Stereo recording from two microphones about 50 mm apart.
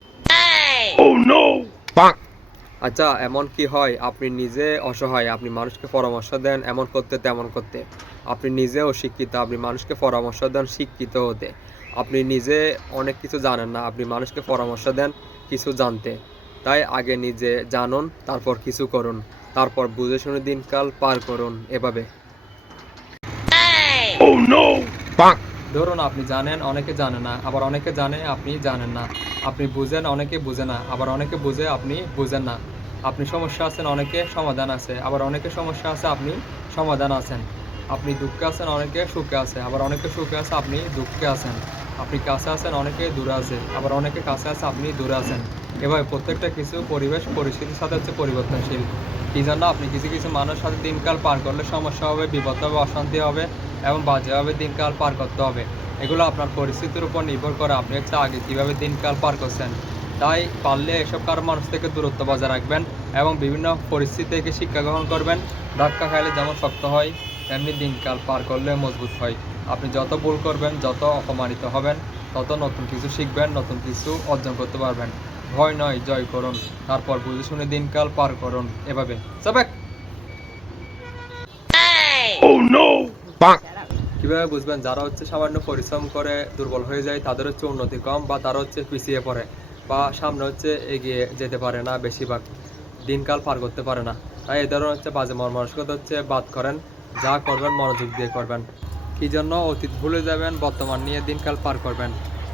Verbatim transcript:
Oh no! আচ্ছা, এমন কি হয় আপনি নিজে অসহায়, আপনি মানুষকে পরামর্শ দেন এমন করতে তেমন করতে, আপনি নিজেও শিক্ষিত, আপনি মানুষকে পরামর্শ দেন শিক্ষিত হতে, আপনি নিজে অনেক কিছু জানেন না, আপনি মানুষকে পরামর্শ দেন কিছু জানতে। তাই আগে নিজে জানুন, তারপর কিছু করুন, তারপর বুঝে শুনে দিনকাল পার করুন। এভাবে Oh no! ধরুন আপনি জানেন অনেকে জানে না, আবার অনেকে জানে আপনি জানেন না, আপনি বুঝেন অনেকে বুঝে না, আবার অনেকে বুঝে আপনি বুঝেন না, আপনি সমস্যা আছেন অনেকে সমাধান আছে, আবার অনেকে সমস্যা আছে আপনি সমাধান আছেন, আপনি দুঃখে আছেন অনেকে সুখে আছে, আবার অনেকে সুখে আছে আপনি দুঃখে আছেন, আপনি কাছে আছেন অনেকে দূরে আছে, আবার অনেকে কাছে আছে আপনি দূরে আছেন। এভাবে প্রত্যেকটা কিছু পরিবেশ পরিস্থিতির সাথে হচ্ছে পরিবর্তনশীল। এই জন্য আপনি কিছু কিছু মানুষের সাথে দিনকাল পার করলে সমস্যা হবে, বিপদ হবে, অশান্তি হবে এবং বাজেভাবে দিনকাল পার করতে হবে। এগুলো আপনার পরিস্থিতির উপর নির্ভর করে আপনি হচ্ছে আগে কীভাবে দিনকাল পার করছেন। তাই পারলে এসব কারো মানুষ থেকে দূরত্ব বজায় রাখবেন এবং বিভিন্ন পরিস্থিতি থেকে শিক্ষা গ্রহণ করবেন। ধাক্কা খাইলে যেমন শক্ত হয় তেমনি দিনকাল পার করলে মজবুত হয়। আপনি যত ভুল করবেন, যত অপমানিত হবেন, তত নতুন কিছু শিখবেন, নতুন কিছু অর্জন করতে পারবেন। ভয় নয়, জয় করুন, তারপর বুঝে শুনে দিনকাল পার করুন। এভাবে কিভাবে বুঝবেন যারা হচ্ছে সামান্য পরিশ্রম করে দুর্বল হয়ে যায়, তাদের হচ্ছে উন্নতি কম বা তারা হচ্ছে পিছিয়ে পড়ে বা সামনে হচ্ছে এগিয়ে যেতে পারে না, বেশিরভাগ দিনকাল পার করতে পারে না। তাই এই ধরনের হচ্ছে বাজে মন মানসিকতা হচ্ছে বাদ করেন, যা করবেন মনোযোগ দিয়ে করবেন। কি জন্য অতীত ভুলে যাবেন, বর্তমান নিয়ে দিনকাল পার করবেন।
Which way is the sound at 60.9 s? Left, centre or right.
Left.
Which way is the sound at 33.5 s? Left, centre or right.
Left.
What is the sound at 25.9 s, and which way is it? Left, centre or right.
Speech, left.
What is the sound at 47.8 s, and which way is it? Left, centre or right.
Speech, left.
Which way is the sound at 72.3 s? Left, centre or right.
Left.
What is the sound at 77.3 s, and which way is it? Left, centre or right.
Speech, left.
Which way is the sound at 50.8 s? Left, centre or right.
Left.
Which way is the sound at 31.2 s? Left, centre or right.
Left.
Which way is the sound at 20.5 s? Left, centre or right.
Left.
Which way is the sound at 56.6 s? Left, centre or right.
Centre.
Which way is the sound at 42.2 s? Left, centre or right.
Left.